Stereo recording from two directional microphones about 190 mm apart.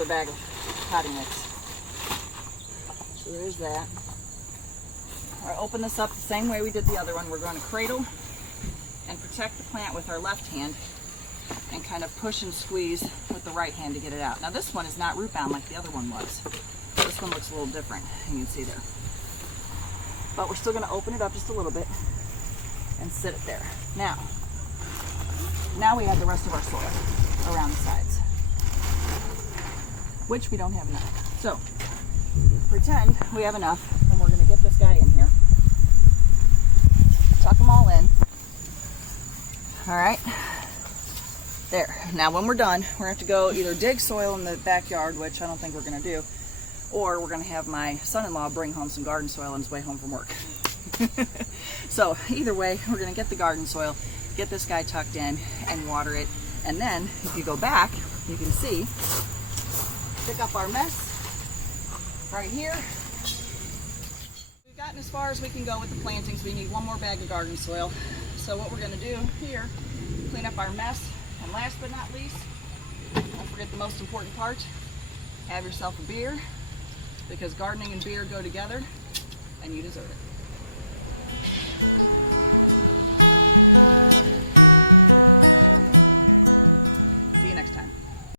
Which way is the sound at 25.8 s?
20° right (ahead or behind).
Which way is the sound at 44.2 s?
15° right (ahead or behind).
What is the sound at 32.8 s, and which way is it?
Speech, 15° right (ahead or behind).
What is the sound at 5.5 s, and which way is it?
Speech, centre (ahead or behind).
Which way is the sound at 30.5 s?
20° right (ahead or behind).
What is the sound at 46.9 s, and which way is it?
Speech, 5° right (ahead or behind).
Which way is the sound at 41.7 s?
5° right (ahead or behind).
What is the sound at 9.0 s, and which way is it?
Speech, 5° right (ahead or behind).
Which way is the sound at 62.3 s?
5° left (ahead or behind).